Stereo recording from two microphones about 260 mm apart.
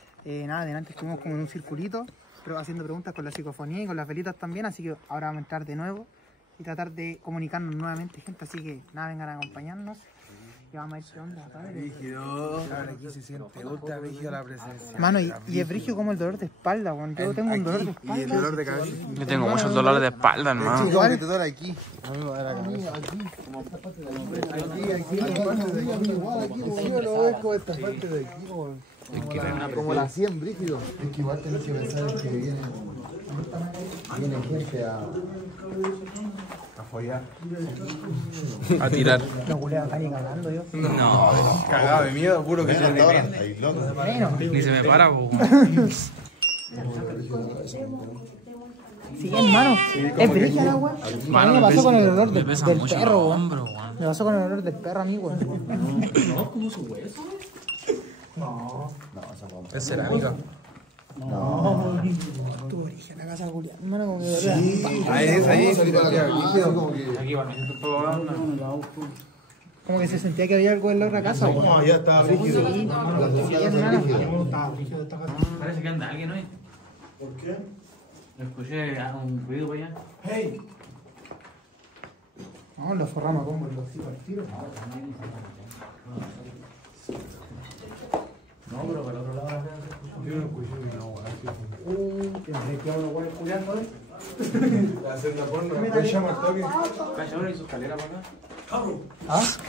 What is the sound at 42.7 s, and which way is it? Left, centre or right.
A man's voice, left.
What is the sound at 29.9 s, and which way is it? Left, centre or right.
Speech, centre.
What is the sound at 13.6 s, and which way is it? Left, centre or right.
Speech, centre.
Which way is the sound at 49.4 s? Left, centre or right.
Right.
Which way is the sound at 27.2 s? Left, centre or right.
Right.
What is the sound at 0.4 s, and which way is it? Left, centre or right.
Speech, centre.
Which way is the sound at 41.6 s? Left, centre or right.
Centre.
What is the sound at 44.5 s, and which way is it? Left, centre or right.
A man's voice, right.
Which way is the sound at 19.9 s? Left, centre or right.
Centre.